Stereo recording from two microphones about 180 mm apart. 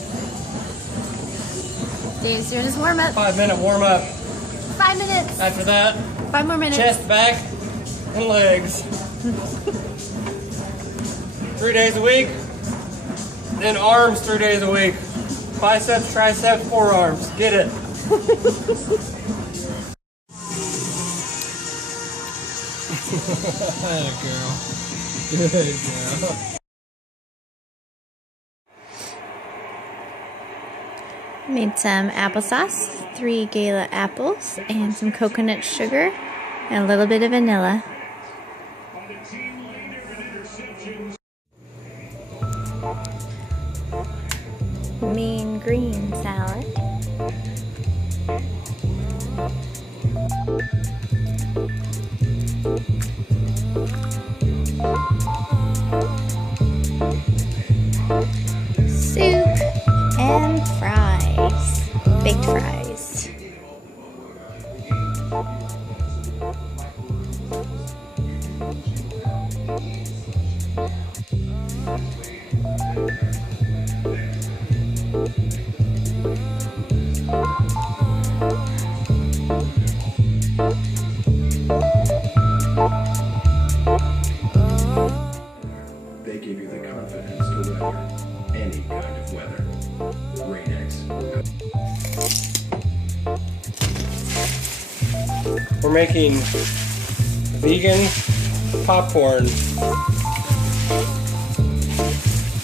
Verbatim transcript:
Dave's doing his warm up. Five minute warm up. Five minutes. After that, five more minutes. Chest, back, and legs. Three days a week. Then arms three days a week. Biceps, triceps, forearms. Get it. That girl. Good girl. Made some applesauce, three Gala apples, and some coconut sugar, and a little bit of vanilla. Mean green salad. Soup and fries. Baked fries. They give you the confidence to weather any kind of weather. Rain-X. We're making vegan popcorn.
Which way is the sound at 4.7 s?
15° left (ahead or behind).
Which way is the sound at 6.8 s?
30° right (ahead or behind).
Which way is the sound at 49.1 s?
Centre (ahead or behind).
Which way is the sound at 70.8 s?
Centre (ahead or behind).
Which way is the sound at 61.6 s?
Centre (ahead or behind).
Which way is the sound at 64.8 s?
Centre (ahead or behind).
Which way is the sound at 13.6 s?
Centre (ahead or behind).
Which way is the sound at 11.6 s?
45° right (ahead or behind).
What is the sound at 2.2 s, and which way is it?
A woman's voice, 15° left (ahead or behind).